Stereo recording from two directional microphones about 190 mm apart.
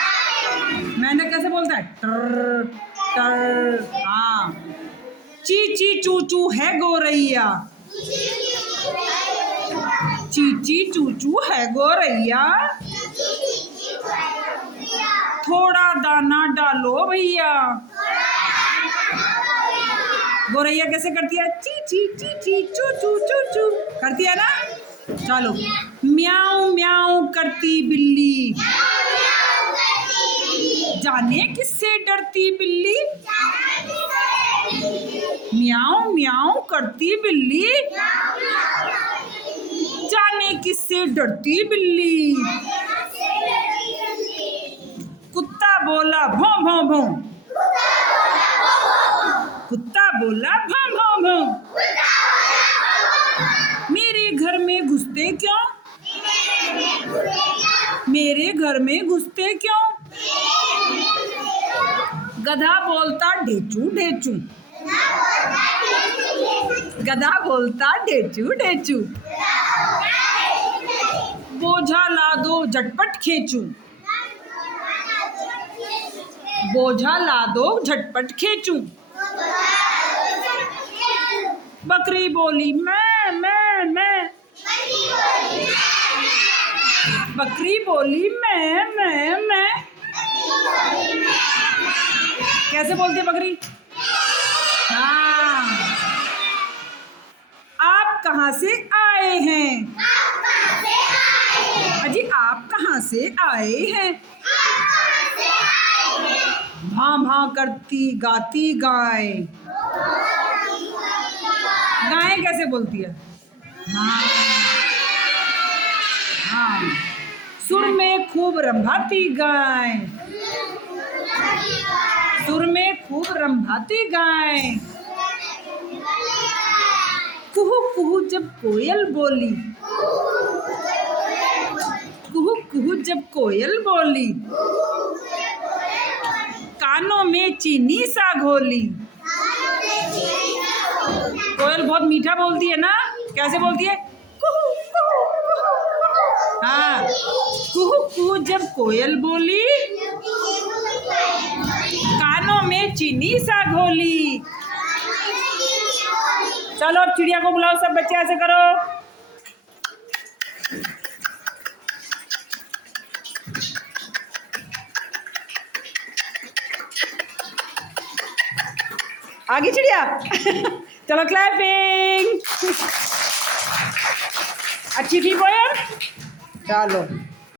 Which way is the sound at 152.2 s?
15° right (ahead or behind).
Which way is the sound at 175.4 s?
5° left (ahead or behind).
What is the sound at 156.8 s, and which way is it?
A woman's voice, centre (ahead or behind).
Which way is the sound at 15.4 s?
15° right (ahead or behind).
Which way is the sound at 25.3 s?
20° right (ahead or behind).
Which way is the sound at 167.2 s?
10° left (ahead or behind).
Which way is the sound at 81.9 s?
15° right (ahead or behind).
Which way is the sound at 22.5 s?
15° right (ahead or behind).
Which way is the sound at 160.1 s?
60° right (ahead or behind).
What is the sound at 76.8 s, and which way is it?
A woman's voice, 5° right (ahead or behind).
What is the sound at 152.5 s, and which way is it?
A woman's voice, centre (ahead or behind).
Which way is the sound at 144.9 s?
10° right (ahead or behind).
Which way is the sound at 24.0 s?
20° right (ahead or behind).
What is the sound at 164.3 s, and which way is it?
Clock, 55° right (ahead or behind).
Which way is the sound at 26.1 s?
20° right (ahead or behind).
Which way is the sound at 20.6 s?
15° right (ahead or behind).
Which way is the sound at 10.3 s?
15° right (ahead or behind).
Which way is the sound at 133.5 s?
10° right (ahead or behind).